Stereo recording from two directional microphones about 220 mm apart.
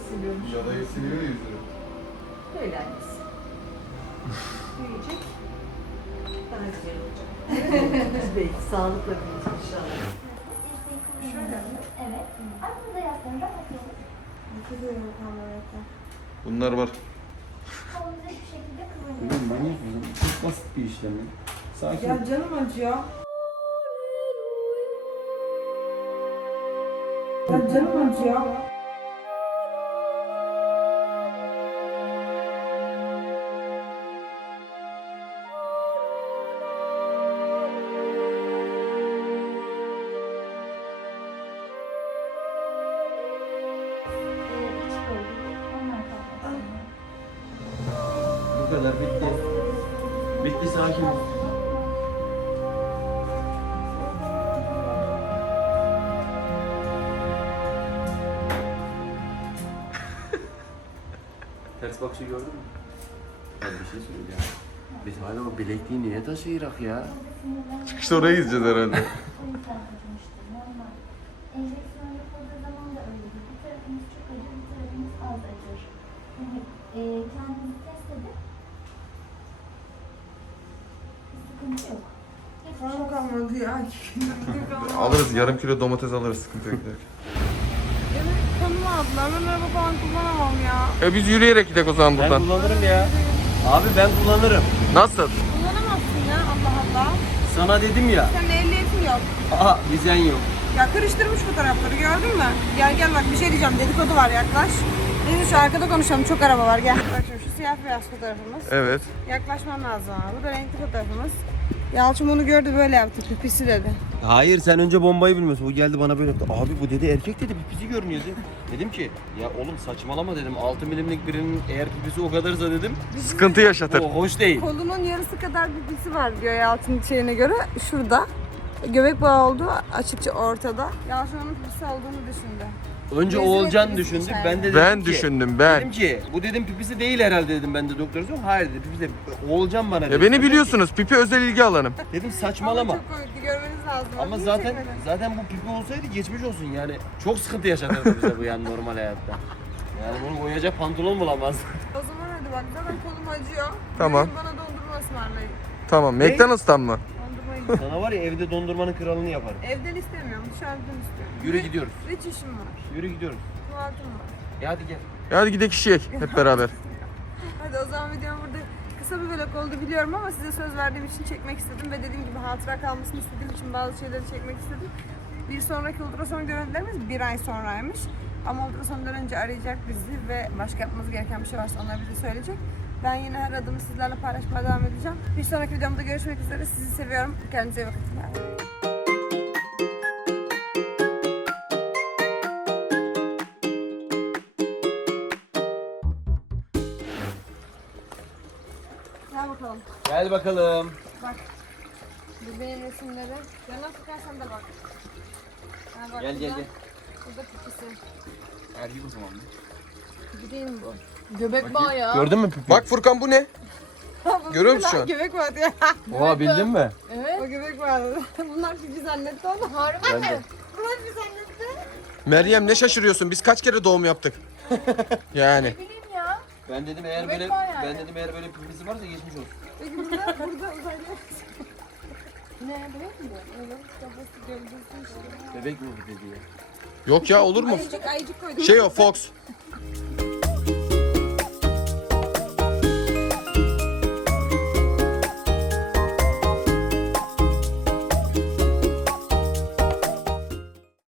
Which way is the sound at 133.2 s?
Centre (ahead or behind).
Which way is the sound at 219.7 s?
20° left (ahead or behind).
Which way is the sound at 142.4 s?
5° right (ahead or behind).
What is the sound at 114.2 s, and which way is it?
A man's voice, 20° right (ahead or behind).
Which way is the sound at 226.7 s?
Centre (ahead or behind).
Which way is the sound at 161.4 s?
5° left (ahead or behind).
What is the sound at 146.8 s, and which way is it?
Speech, centre (ahead or behind).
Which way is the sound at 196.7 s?
Centre (ahead or behind).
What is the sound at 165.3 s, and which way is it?
Speech, 10° left (ahead or behind).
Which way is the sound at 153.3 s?
10° left (ahead or behind).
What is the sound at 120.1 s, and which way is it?
Speech, centre (ahead or behind).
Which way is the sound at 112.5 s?
45° left (ahead or behind).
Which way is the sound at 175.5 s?
10° left (ahead or behind).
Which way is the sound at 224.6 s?
Centre (ahead or behind).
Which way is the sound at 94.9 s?
5° left (ahead or behind).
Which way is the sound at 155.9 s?
10° left (ahead or behind).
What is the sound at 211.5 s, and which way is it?
Speech, 20° left (ahead or behind).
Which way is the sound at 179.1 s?
10° left (ahead or behind).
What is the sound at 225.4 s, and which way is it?
Speech, 15° left (ahead or behind).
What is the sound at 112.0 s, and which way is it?
Speech, 25° left (ahead or behind).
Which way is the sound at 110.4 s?
10° left (ahead or behind).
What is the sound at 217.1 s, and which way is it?
Speech, 20° left (ahead or behind).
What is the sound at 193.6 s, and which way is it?
Music, 35° right (ahead or behind).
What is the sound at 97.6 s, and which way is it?
A man's voice, 10° left (ahead or behind).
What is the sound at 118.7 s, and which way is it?
Speech, centre (ahead or behind).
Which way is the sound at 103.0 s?
Centre (ahead or behind).